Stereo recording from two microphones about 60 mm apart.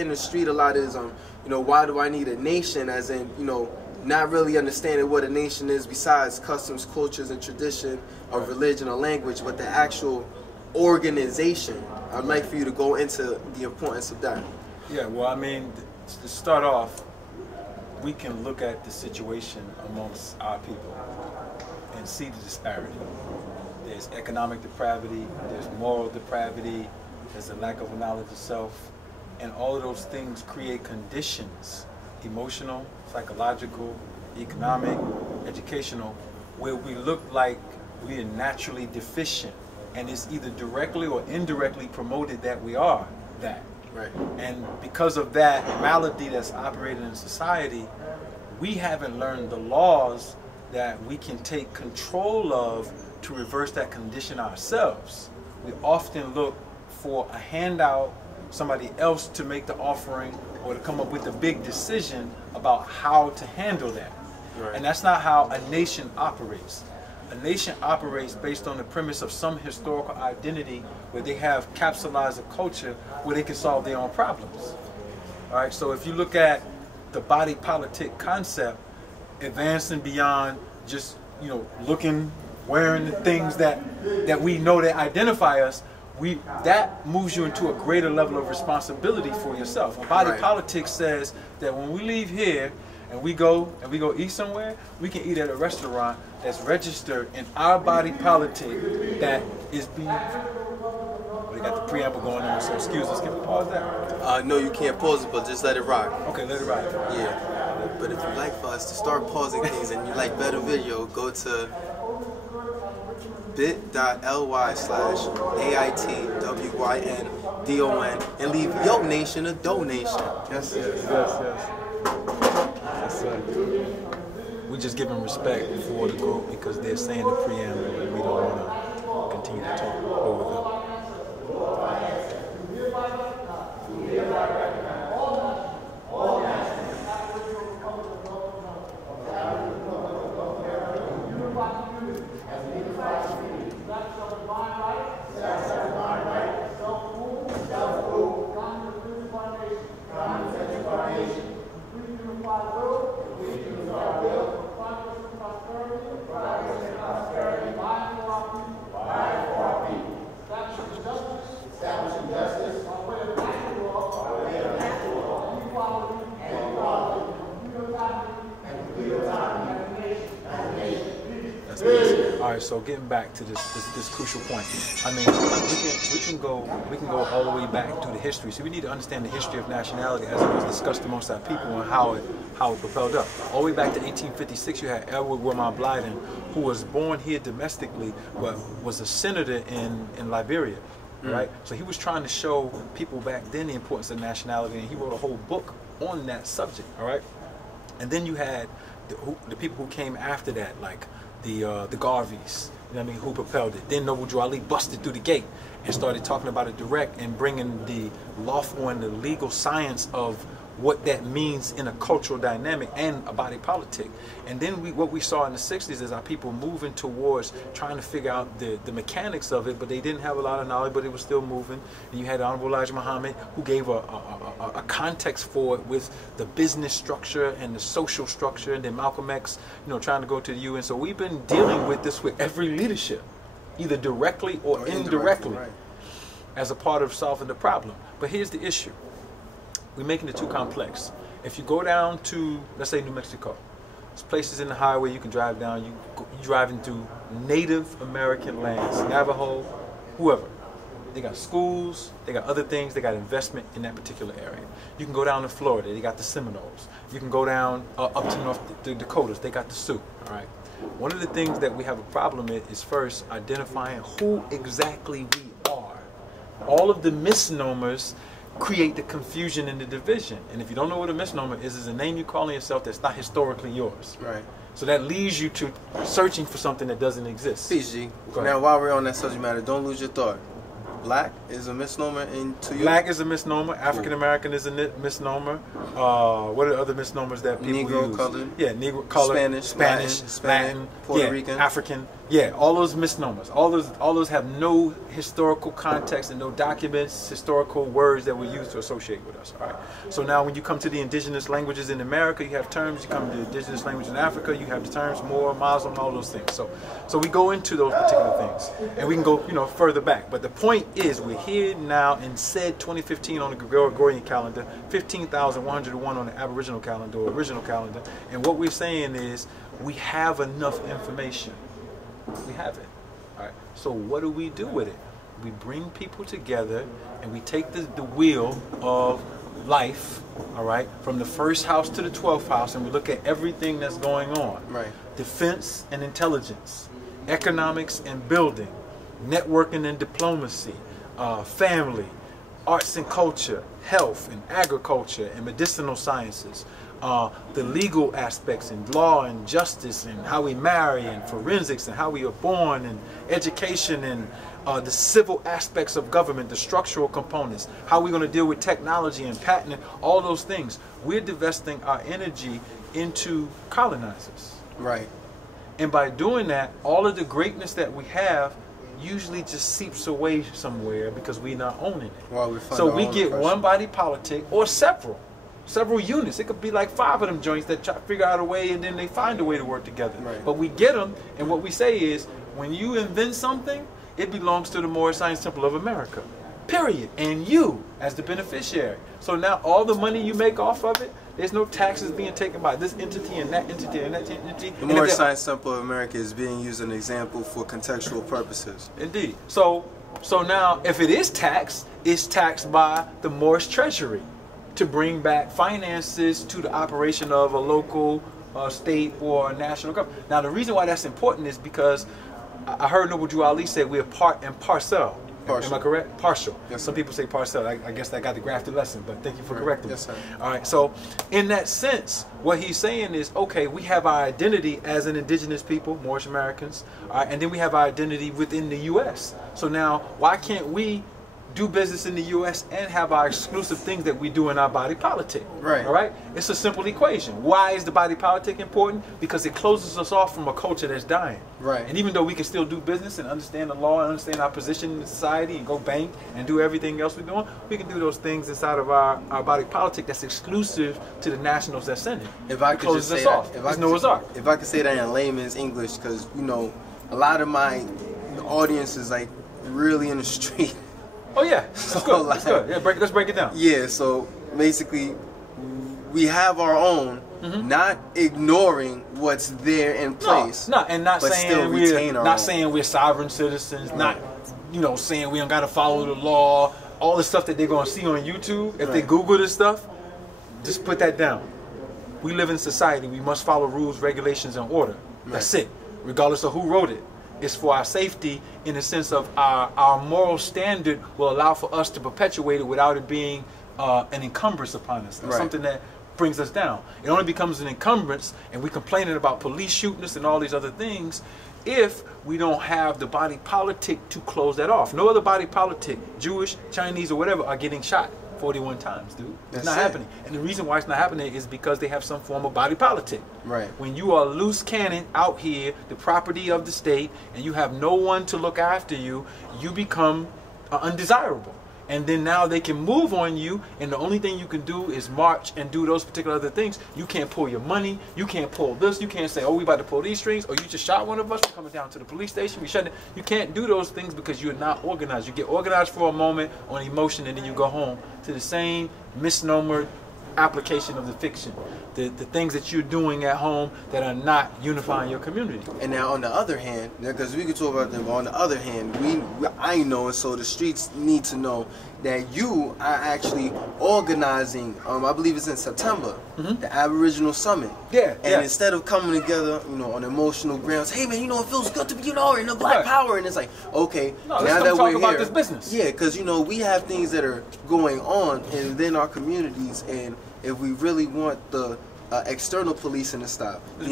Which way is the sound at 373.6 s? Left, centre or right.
Centre.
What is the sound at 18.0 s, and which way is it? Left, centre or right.
A man's voice, centre.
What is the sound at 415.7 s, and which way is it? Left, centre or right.
A man's voice, centre.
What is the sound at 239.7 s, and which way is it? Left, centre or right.
A man's voice, centre.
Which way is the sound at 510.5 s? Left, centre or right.
Centre.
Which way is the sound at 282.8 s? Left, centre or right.
Centre.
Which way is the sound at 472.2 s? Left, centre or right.
Centre.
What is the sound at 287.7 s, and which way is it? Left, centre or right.
A man's voice, centre.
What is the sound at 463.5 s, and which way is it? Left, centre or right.
Speech, centre.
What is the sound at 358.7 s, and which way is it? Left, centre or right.
Speech, centre.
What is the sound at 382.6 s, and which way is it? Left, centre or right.
A man's voice, centre.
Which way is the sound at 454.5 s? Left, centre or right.
Centre.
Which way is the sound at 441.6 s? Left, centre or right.
Centre.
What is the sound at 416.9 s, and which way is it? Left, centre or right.
A man's voice, centre.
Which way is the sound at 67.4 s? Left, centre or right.
Centre.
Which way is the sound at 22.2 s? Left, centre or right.
Centre.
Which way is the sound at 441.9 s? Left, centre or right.
Centre.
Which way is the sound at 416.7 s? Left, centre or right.
Centre.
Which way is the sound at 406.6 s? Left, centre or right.
Centre.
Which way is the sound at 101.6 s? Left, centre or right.
Centre.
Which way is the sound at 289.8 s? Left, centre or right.
Centre.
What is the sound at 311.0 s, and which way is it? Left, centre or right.
Speech, centre.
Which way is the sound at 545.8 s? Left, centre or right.
Centre.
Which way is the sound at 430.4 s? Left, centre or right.
Centre.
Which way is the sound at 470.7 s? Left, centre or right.
Centre.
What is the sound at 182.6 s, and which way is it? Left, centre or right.
Speech, right.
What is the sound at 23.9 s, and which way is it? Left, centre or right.
Speech, centre.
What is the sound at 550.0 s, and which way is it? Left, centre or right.
Speech, centre.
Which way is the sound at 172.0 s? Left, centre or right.
Centre.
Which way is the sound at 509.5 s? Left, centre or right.
Centre.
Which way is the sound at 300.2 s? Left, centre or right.
Centre.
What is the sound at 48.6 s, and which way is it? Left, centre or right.
Speech, centre.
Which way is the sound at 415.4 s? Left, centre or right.
Centre.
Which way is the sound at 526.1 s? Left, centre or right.
Centre.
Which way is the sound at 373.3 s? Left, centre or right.
Centre.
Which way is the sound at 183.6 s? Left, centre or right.
Centre.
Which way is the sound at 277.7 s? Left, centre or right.
Centre.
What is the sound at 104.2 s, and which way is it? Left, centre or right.
Speech, centre.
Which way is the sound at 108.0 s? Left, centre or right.
Centre.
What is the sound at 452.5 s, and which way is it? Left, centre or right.
Speech, centre.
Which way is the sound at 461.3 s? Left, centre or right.
Centre.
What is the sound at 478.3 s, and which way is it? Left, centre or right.
Speech, centre.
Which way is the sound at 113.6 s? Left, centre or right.
Centre.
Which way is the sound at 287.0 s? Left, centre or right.
Centre.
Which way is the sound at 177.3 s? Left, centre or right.
Centre.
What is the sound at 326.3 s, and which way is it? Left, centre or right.
Speech, centre.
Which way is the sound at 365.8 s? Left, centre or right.
Centre.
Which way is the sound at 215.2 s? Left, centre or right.
Centre.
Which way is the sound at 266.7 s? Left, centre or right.
Centre.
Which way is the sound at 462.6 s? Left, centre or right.
Centre.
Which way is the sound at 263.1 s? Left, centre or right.
Centre.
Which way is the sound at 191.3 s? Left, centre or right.
Centre.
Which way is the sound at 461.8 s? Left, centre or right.
Centre.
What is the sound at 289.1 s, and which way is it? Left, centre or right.
A man's voice, centre.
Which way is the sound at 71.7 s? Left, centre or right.
Centre.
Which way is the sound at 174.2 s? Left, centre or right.
Centre.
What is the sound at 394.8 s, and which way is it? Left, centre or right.
Speech, centre.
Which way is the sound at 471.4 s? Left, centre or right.
Centre.